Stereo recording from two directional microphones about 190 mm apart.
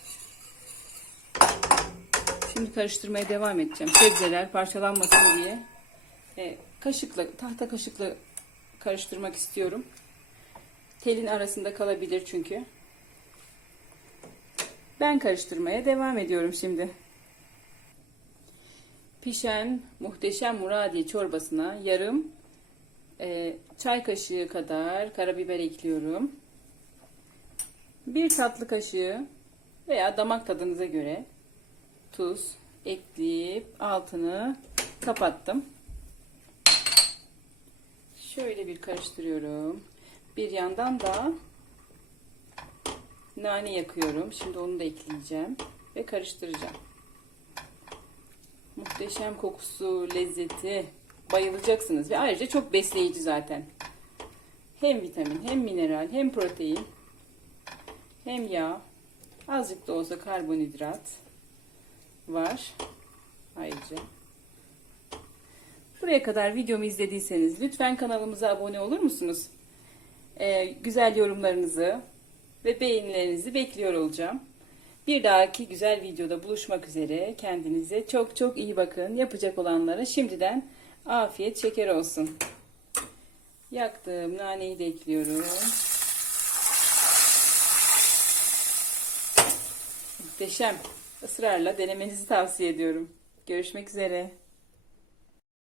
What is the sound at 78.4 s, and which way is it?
A woman's voice, 20° right (ahead or behind).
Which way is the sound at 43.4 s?
35° right (ahead or behind).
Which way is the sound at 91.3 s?
25° right (ahead or behind).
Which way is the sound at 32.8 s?
30° right (ahead or behind).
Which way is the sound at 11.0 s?
20° right (ahead or behind).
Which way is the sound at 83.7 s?
30° right (ahead or behind).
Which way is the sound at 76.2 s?
40° right (ahead or behind).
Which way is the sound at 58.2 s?
30° right (ahead or behind).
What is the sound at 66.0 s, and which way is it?
A woman's voice, 15° right (ahead or behind).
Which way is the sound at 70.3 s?
20° right (ahead or behind).